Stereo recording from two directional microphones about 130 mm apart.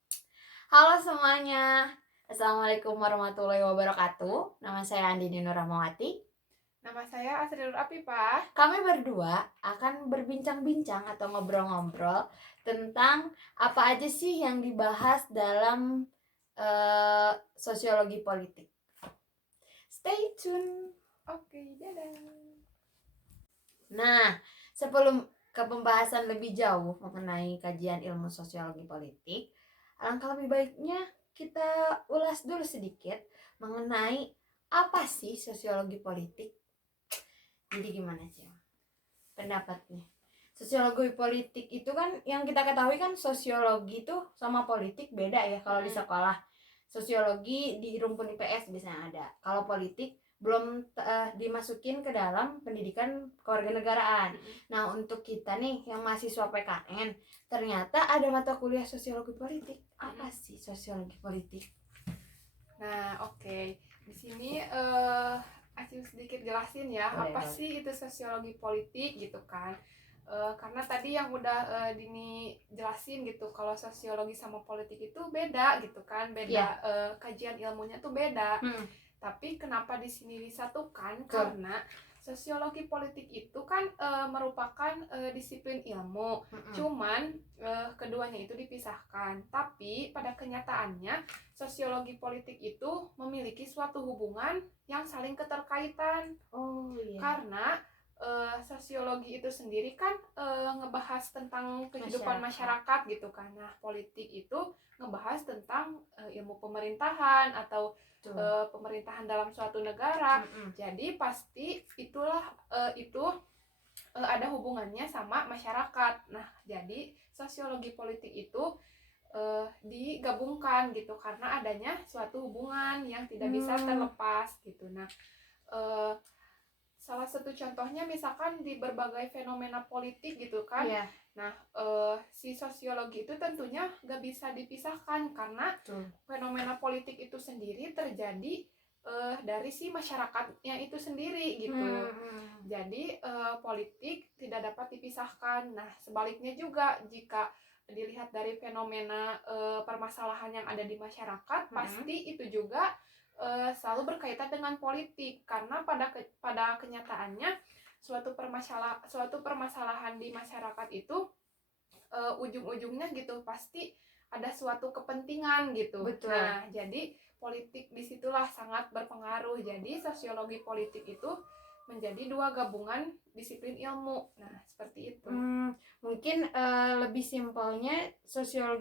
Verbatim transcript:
Halo semuanya, Assalamualaikum warahmatullahi wabarakatuh. Nama saya Andini Nur Rahmawati. Nama saya Asrinur Afifah. Kami berdua akan berbincang-bincang atau ngobrol-ngobrol tentang apa aja sih yang dibahas dalam uh, sosiologi politik. Stay tune. Oke, dadah. Nah, sebelum ke pembahasan lebih jauh mengenai kajian ilmu sosiologi politik, alangkah lebih baiknya kita ulas dulu sedikit mengenai apa sih sosiologi politik. Jadi gimana sih pendapatnya? Sosiologi politik itu kan yang kita ketahui kan sosiologi itu sama politik beda ya kalau hmm. di sekolah. Sosiologi di rumpun I P S biasanya ada. Kalau politik belum uh, dimasukin ke dalam pendidikan kewarganegaraan. Hmm. Nah, untuk kita nih yang mahasiswa P K N, ternyata ada mata kuliah sosiologi politik. Apa sih sosiologi politik? Nah, oke. Okay. Di sini uh, Asyik sedikit jelasin ya, boleh, apa boleh. sih itu sosiologi politik gitu kan. Uh, karena tadi yang udah uh, Dini jelasin gitu, kalau sosiologi sama politik itu beda gitu kan. Beda, yeah. uh, kajian ilmunya tuh beda. Hmm. Tapi kenapa di sini disatukan? Ke. Karena sosiologi politik itu kan e, merupakan e, disiplin ilmu, mm-hmm. cuman e, keduanya itu dipisahkan. Tapi pada kenyataannya sosiologi politik itu memiliki suatu hubungan yang saling keterkaitan. Oh, iya. Karena e, sosiologi itu sendiri kan e, ngebahas tentang kehidupan masyarakat. masyarakat gitu kan. Nah, politik itu ngebahas tentang e, ilmu pemerintahan atau Uh, pemerintahan dalam suatu negara. Mm-hmm. Jadi pasti itulah uh, itu uh, ada hubungannya sama masyarakat. Nah, jadi sosiologi politik itu uh, digabungkan gitu karena adanya suatu hubungan yang tidak mm. bisa terlepas gitu. Nah, uh, salah satu contohnya misalkan di berbagai fenomena politik gitu kan. Yeah. Nah, uh, si sosiologi itu tentunya gak bisa dipisahkan karena Tuh. fenomena politik itu sendiri terjadi uh, dari si masyarakatnya itu sendiri gitu. Hmm. Jadi uh, politik tidak dapat dipisahkan. Nah, sebaliknya juga jika dilihat dari fenomena uh, permasalahan yang ada di masyarakat, hmm. pasti itu juga uh, selalu berkaitan dengan politik karena pada ke- pada kenyataannya suatu permasalahan suatu permasalahan di masyarakat itu uh, ujung-ujungnya gitu pasti ada suatu kepentingan gitu. Betul. Nah, jadi politik disitulah sangat berpengaruh. Jadi sosiologi politik itu menjadi dua gabungan disiplin ilmu. Nah, seperti itu. Hmm, mungkin uh, lebih simpelnya sosiologi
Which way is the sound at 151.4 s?
20° right (ahead or behind).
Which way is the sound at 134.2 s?
20° right (ahead or behind).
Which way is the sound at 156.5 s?
20° right (ahead or behind).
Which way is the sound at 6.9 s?
15° right (ahead or behind).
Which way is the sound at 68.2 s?
20° right (ahead or behind).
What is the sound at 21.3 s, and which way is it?
A woman's voice, 15° right (ahead or behind).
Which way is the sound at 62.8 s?
20° right (ahead or behind).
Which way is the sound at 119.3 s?
15° right (ahead or behind).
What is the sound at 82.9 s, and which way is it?
Speech, 15° right (ahead or behind).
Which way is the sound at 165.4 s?
20° right (ahead or behind).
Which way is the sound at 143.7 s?
20° right (ahead or behind).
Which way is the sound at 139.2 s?
20° right (ahead or behind).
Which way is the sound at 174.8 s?
20° right (ahead or behind).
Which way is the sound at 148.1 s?
20° right (ahead or behind).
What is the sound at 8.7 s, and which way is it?
A woman's voice, 35° left (ahead or behind).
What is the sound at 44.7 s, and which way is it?
A woman's voice, 35° left (ahead or behind).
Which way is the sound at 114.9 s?
20° right (ahead or behind).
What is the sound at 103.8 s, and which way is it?
A woman's voice, 20° right (ahead or behind).